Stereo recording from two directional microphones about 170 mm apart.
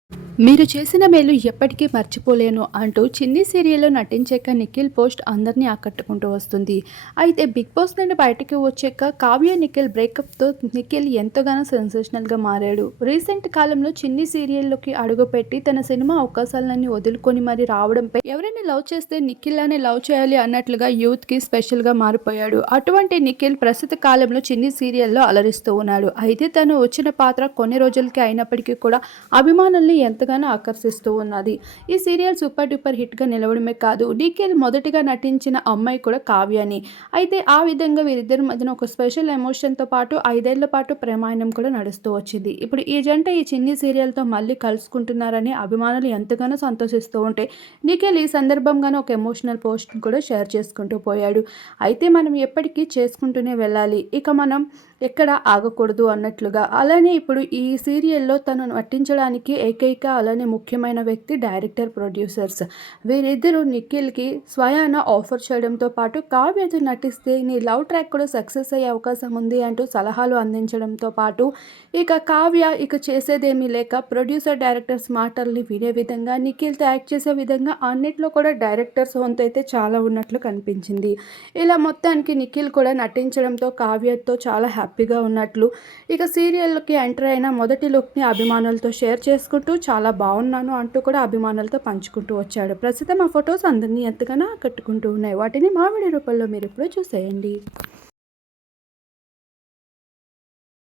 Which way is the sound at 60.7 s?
30° right (ahead or behind).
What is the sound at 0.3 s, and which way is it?
A woman's voice, 50° right (ahead or behind).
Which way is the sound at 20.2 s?
50° right (ahead or behind).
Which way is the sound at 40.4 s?
35° right (ahead or behind).